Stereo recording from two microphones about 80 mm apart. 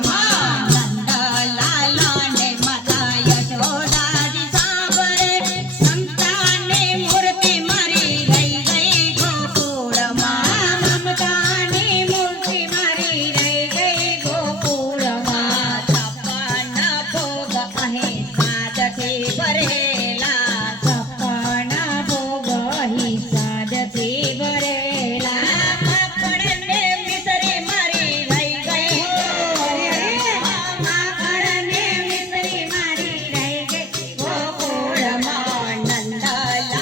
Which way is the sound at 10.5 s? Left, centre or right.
Centre.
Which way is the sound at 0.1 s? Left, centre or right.
Centre.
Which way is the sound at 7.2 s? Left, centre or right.
Centre.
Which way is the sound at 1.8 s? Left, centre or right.
Centre.